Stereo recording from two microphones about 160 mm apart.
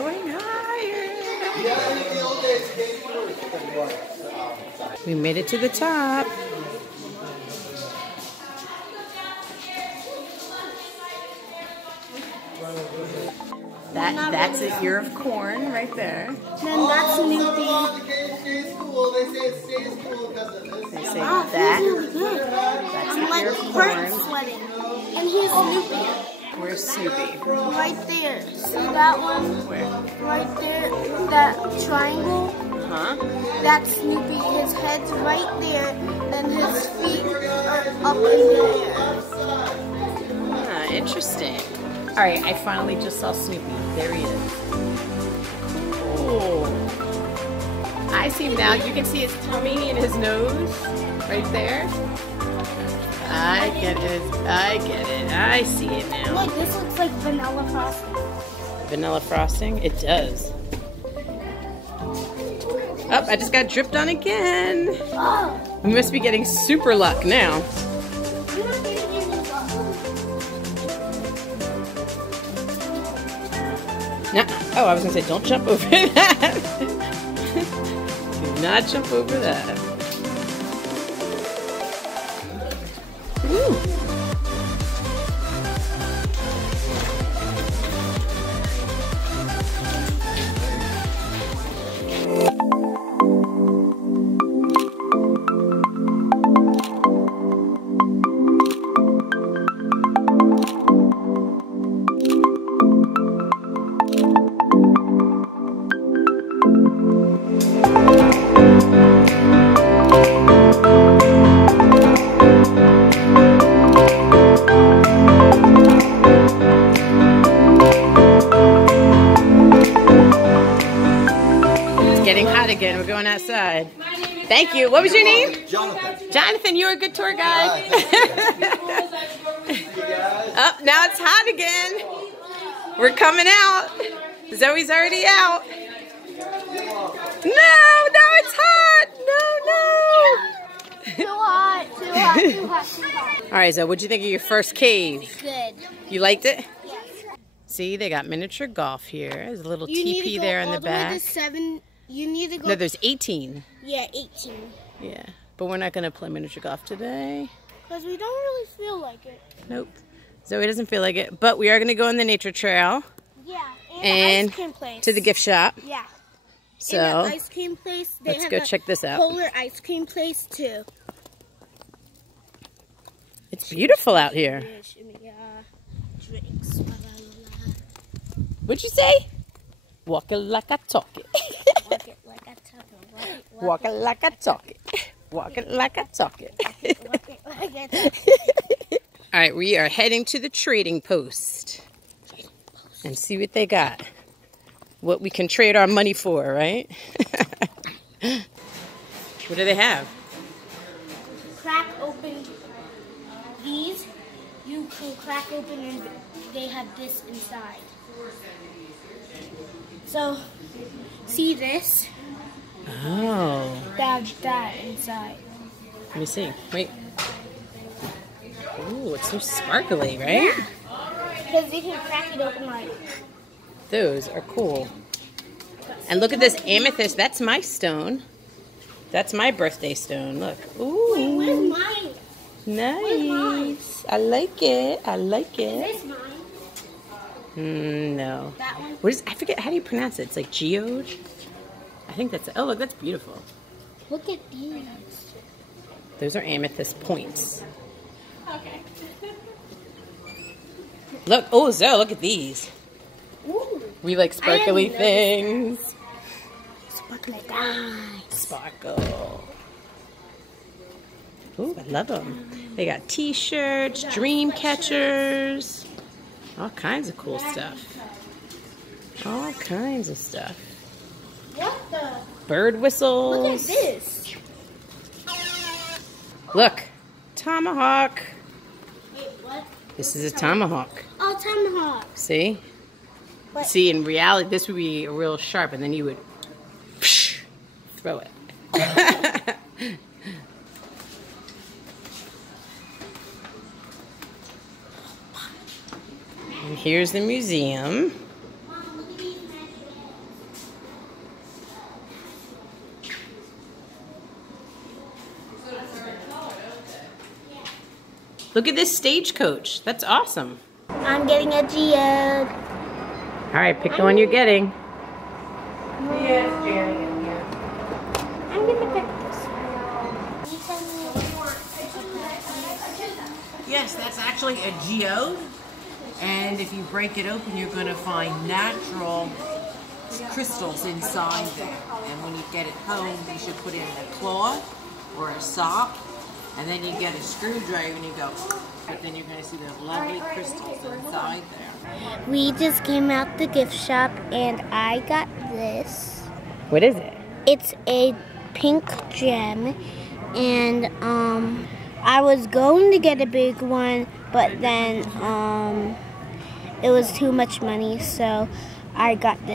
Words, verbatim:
We made it to the top. That that's an ear of corn right there. Then that's Snoopy. They say wow, that. Really that's an like ear of corn. Sweating. And here's Snoopy. Where's Snoopy? Right there. See that one? Where? Right there. That triangle. Huh? That's Snoopy. His head's right there, and his feet are up in the air. Ah, interesting. All right, I finally just saw Snoopy. There he is. Cool. I see him now. You can see his tummy and his nose right there. I get it. I get it. I see it now. Look, this looks like vanilla frosting. Vanilla frosting? It does. Oh, I just got dripped on again. Oh. We must be getting super luck now. You're not getting your luck. No. Oh, I was going to say, don't jump over that. Do not jump over that. Ooh. Getting hot again. We're going outside. Thank you. What was your name? Jonathan. Jonathan, you were a good tour guide. Oh, now it's hot again. We're coming out. Zoe's already out. No, no, it's hot. No, no. Too hot. Too hot. Too hot. Too hot. All right, Zoe, what'd you think of your first cave? Good. You liked it? Yes. See, they got miniature golf here. There's a little you teepee there in the back. To seven You need to go. No, there's eighteen. Yeah, eighteen. Yeah, but we're not going to play miniature golf today. Because we don't really feel like it. Nope. Zoe doesn't feel like it. But we are going to go on the nature trail. Yeah, and, and the ice cream place. To the gift shop. Yeah. So, and the ice cream place. They let's have go check this out. Polar ice cream place, too. It's beautiful out here. Drinks. What'd you say? Walk it like I talk it. Walk it like I talk it. Walk it like I talk it. Walk it like I talk it. All right, we are heading to the trading post and see what they got. what we can trade our money for, right? What do they have? Crack open these. You can crack open and they have this inside. So, see this? Oh. They have that inside. Let me see. Wait. Ooh, it's so sparkly, right? Yeah. Because you can crack it open like... Those are cool. And look at this amethyst. That's my stone. That's my birthday stone. Look. Ooh. Wait, where's mine? Nice. Where's mine? I like it. I like it. Is this mine? Mm, no. That one? What is, I forget, how do you pronounce it? It's like geode? I think that's, oh look, that's beautiful. Look at these. Those are amethyst points. Okay. Look, oh Zoe, look at these. Ooh. We like sparkly things. Sparkly dice. Sparkle. Ooh, I love them. They got t-shirts, dream catchers, all kinds of cool stuff. All kinds of stuff. What the? Bird whistles. Look at this. Look, tomahawk. Wait, what? This is a tomahawk. Oh, tomahawk. See? What? See, in reality, this would be real sharp, and then you would psh, throw it. And here's the museum. Look at this stagecoach. That's awesome. I'm getting a geode. All right, pick the one you're getting. Yes, Jerry. I'm gonna pick this one. Yes, that's actually a geode. And if you break it open, you're going to find natural crystals inside there. And when you get it home, you should put it in a claw or a sock. And then you get a screwdriver and you go, but then you're going to see the lovely crystals inside there. We just came out the gift shop and I got this. What is it? It's a pink gem. And um, I was going to get a big one, but then um, it was too much money, so I got this.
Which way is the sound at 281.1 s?
85° left.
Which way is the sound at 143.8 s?
15° left (ahead or behind).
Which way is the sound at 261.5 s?
5° right (ahead or behind).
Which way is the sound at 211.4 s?
60° right (ahead or behind).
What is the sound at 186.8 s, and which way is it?
Speech, 5° left (ahead or behind).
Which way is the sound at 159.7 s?
10° left (ahead or behind).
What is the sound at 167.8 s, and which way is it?
A woman's voice, 90° left.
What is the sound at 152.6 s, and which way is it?
Speech, 5° left (ahead or behind).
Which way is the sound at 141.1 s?
5° left (ahead or behind).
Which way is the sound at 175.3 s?
70° left (ahead or behind).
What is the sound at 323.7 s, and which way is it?
A woman's voice, 15° left (ahead or behind).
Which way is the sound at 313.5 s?
Centre (ahead or behind).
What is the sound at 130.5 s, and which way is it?
Speech, 5° left (ahead or behind).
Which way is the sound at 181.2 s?
30° left (ahead or behind).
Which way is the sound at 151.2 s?
65° left (ahead or behind).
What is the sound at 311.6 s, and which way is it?
Child singing, centre (ahead or behind).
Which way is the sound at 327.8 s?
5° left (ahead or behind).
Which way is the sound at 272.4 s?
5° right (ahead or behind).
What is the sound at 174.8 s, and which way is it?
Speech, 50° left (ahead or behind).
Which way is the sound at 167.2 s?
70° left (ahead or behind).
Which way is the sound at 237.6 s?
Centre (ahead or behind).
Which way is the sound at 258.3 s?
20° left (ahead or behind).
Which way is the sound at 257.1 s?
20° left (ahead or behind).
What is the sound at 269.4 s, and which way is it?
Speech, 5° left (ahead or behind).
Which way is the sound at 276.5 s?
10° left (ahead or behind).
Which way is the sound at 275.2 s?
15° right (ahead or behind).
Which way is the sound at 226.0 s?
Centre (ahead or behind).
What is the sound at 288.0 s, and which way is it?
Speech, 10° right (ahead or behind).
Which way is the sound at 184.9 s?
5° left (ahead or behind).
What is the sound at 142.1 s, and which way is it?
Speech, 15° left (ahead or behind).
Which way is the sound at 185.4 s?
5° left (ahead or behind).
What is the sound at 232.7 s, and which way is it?
A woman's voice, 5° left (ahead or behind).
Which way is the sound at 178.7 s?
30° left (ahead or behind).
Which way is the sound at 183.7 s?
20° left (ahead or behind).